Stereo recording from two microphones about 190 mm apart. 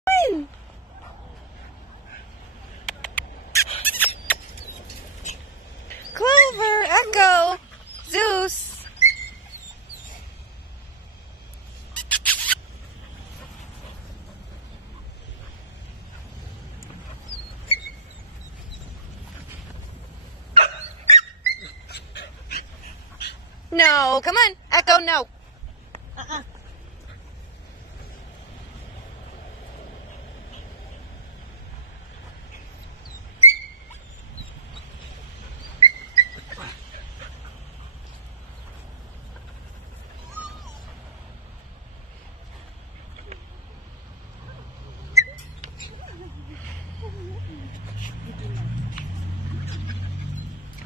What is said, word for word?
doing? Clover, Echo, Zeus. No, come on, Echo, no. Uh-uh.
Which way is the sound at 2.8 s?
5° left (ahead or behind).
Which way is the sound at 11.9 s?
5° left (ahead or behind).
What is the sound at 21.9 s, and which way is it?
Dog, 65° left (ahead or behind).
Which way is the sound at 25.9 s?
40° right (ahead or behind).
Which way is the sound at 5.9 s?
15° left (ahead or behind).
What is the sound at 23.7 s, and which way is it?
Speech, 15° left (ahead or behind).